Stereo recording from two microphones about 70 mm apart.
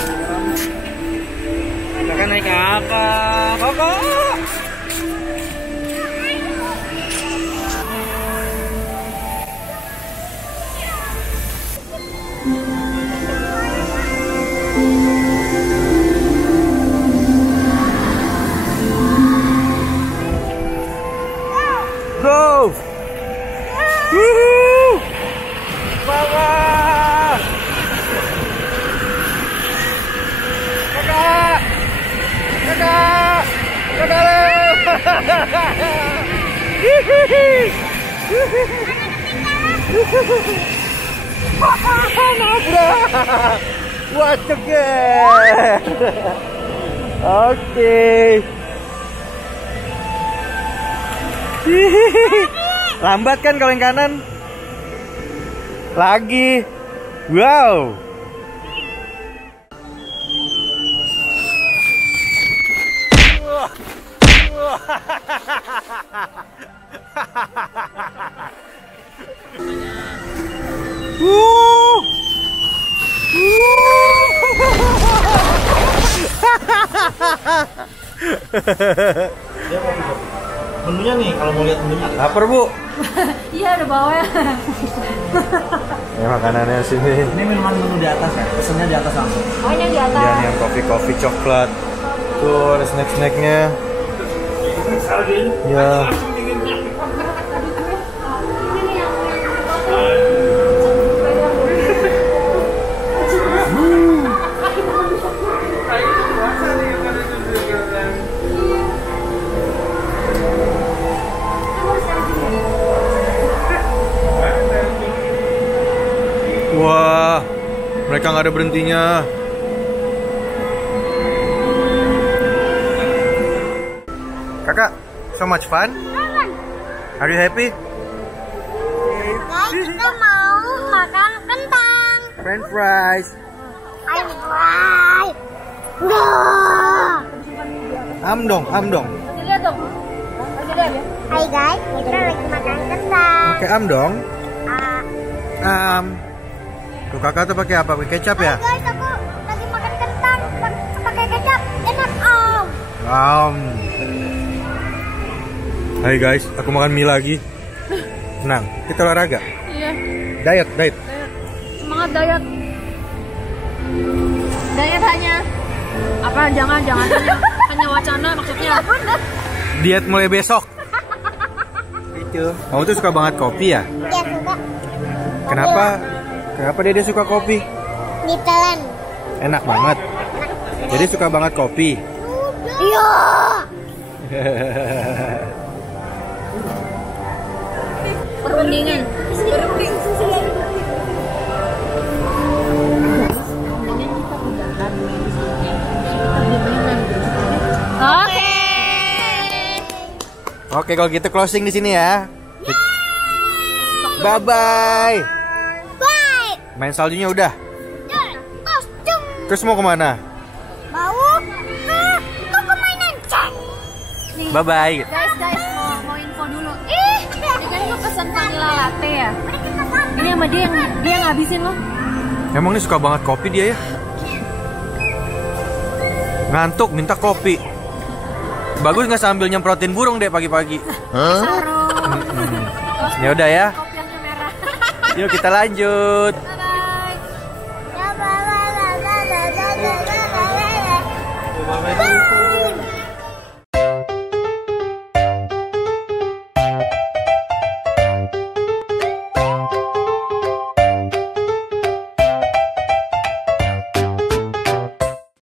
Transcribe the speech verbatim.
Baka naik apa? Koko. Go! Woohoo! Bawah! Kakak! Kakak! Kakak leh! Nabrak! Wah, ceger! Oke. Lambat kan kalau yang kanan? Lagi. Wow. Menunya nih, kalau mau lihat menunya. Lapar, Bu? Iya, ada bawa ya. Ini makanannya sini. Ini minuman menu di atas ya, pesennya di atas langsung. Oh, yang di atas. Iya, yang kopi-kopi coklat. Tuh, ada snack-snacknya. Ya. Wah, mereka nggak ada berhentinya. Kakak, so much fun? Are you happy? Kita mau makan kentang. French fries. French fries. Am dong, am dong. Kasih lihat dong. Kasih lihat ya. Hai guys, kita lagi makan kentang. Pakai am dong. Am. Tuh kakak tuh pakai apa? Pakai kecap ya? Hai guys, aku lagi makan kentang pakai kecap. Enak om. Om. Hai guys, aku makan mie lagi. Tenang, kita olahraga. Iya. Diet, diet. Semangat diet. Diet hanya apa? Jangan, jangan hanya, hanya wacana maksudnya. Diet mulai besok. Itu. Kamu tuh suka banget kopi ya? Iya suka. Kenapa? Kenapa Dede suka kopi? Ditelan. Enak banget. Jadi suka banget kopi. Iya. Perundingan. Oke. Oke, kalau gitu closing di sini ya. Bye bye. Bye. Main saljunya udah. Terus mau kemana? Mau ke toko mainan. Bye bye. Guys, guys mau mau info dulu. Ih, dia kan lu pesen vanilla latte ya. Ini sama dia yang dia ngabisin loh. Emang nih suka banget kopi dia ya? Ngantuk minta kopi. Bagus nggak sambil nyemprotin burung deh pagi-pagi? Huh? Hmm. Ya udah ya. Yuk kita lanjut.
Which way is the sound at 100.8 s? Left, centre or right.
Centre.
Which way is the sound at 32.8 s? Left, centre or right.
Centre.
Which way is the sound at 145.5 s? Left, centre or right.
Left.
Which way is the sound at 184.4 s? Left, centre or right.
Centre.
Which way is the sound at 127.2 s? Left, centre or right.
Centre.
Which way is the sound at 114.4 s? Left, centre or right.
Centre.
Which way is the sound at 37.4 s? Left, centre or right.
Centre.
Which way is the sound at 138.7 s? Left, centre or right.
Left.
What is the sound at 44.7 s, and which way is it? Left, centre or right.
Speech, left.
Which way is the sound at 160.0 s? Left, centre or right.
Left.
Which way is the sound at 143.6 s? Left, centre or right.
Left.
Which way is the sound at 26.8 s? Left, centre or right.
Centre.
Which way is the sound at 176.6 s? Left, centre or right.
Left.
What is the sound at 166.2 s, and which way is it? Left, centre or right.
Speech, centre.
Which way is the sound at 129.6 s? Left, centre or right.
Centre.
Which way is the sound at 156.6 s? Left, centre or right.
Left.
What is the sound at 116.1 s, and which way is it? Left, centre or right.
Vehicle, centre.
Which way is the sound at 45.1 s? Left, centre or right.
Centre.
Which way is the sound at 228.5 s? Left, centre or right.
Centre.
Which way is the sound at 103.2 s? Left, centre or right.
Centre.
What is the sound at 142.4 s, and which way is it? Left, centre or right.
Speech, centre.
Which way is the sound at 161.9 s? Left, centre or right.
Centre.